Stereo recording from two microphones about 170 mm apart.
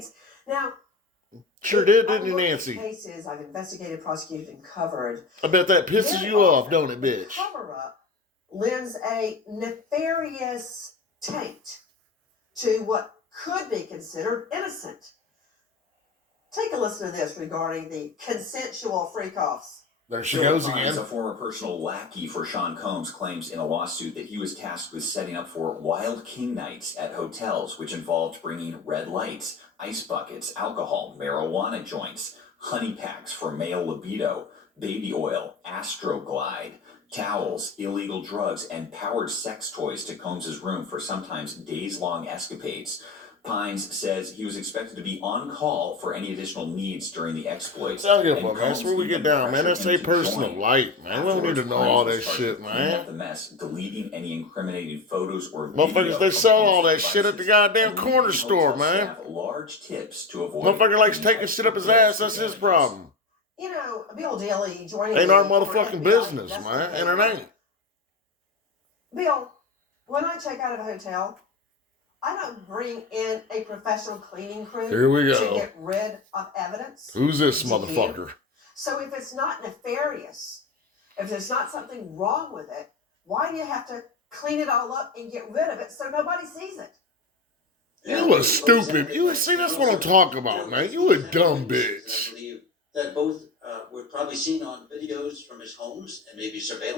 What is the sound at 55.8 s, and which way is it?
Speech, 50° right (ahead or behind).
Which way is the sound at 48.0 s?
45° right (ahead or behind).